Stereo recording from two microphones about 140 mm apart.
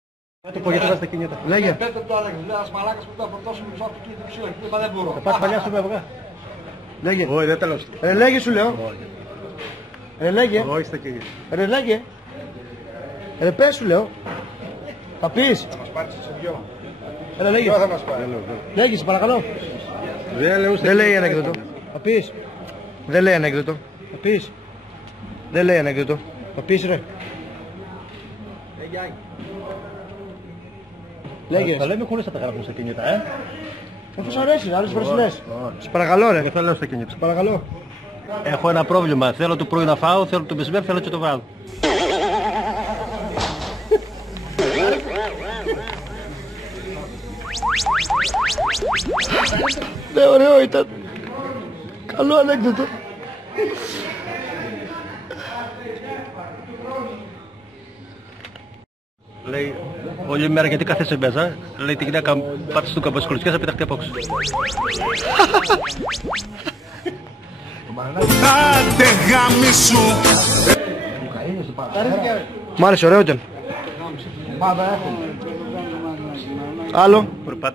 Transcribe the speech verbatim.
Δεν το πω γιατί βάζετε κινητά. Λέγε. Πέτω το Άλεξ, λέει ένας μαλάκας που θα φορτώσουμε τους άκους και δεν ξέρω, είπα δεν μπορώ. Θα πας παλιά στο αυγά. Λέγε. Όχι, δεν τέλος. Ρε λέγε σου λέω. Ρε λέγε. Όχι στα κύριε. Ρε λέγε. Ρε πες σου λέω. Θα πεις. Θα μας πάρεις σε δυο. Ρε λέγε. Θα μας πάρει. Λέγε σε παρακαλώ. Δεν λέει ανέκδοτο. Θα πεις. Δεν λέει ανέκδοτο. Θα πεις. Δεν λέει ανέκδοτο. Θα πεις ρε. Λέγε. Θα λέμε χωρίς να τα γράφουμε στα κινητά, ε. Αφού σου αρέσει, άλλες φορές λες. Σε παρακαλώ ρε. Δεν θα λέω στα κινητά. Σε παρακαλώ. Έχω ένα πρόβλημα. Θέλω το πρωί να φάω, θέλω το μεσημέρι, θέλω και το βράδυ. Ναι, ωραίο ήταν. Καλό ανέκδοτο. Λέει όλη μέρα γιατί κάθεσαι μέσα. Λέει τη γυναίκα πάτε στο καμπασκολουσκιά, θα πεταχτεί από έξω. Άντε γάμισου. Μ' άρεσε, ωραίο ήταν. Άλλο.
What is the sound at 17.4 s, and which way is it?
A man's voice, 45° left (ahead or behind).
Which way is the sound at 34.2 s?
35° left (ahead or behind).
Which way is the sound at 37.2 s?
50° left (ahead or behind).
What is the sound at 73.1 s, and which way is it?
Speech, centre (ahead or behind).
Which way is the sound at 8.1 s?
15° left (ahead or behind).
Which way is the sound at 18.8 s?
35° left (ahead or behind).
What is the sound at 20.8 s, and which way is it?
Speech, 5° left (ahead or behind).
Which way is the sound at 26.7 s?
55° left (ahead or behind).